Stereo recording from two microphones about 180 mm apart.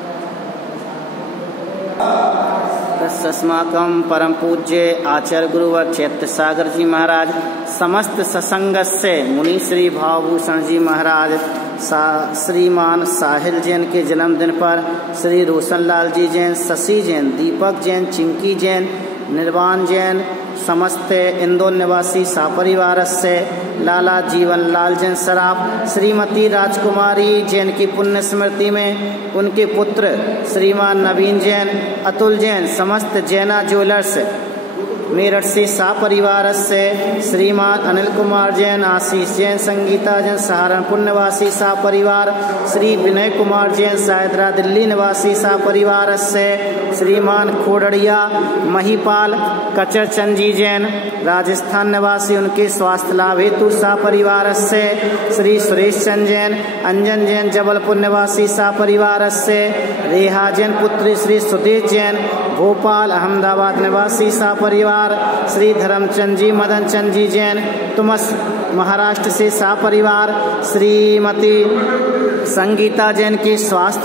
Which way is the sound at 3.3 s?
10° right (ahead or behind).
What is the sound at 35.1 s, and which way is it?
Speech, 20° right (ahead or behind).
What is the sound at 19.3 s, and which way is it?
A man's voice, 20° right (ahead or behind).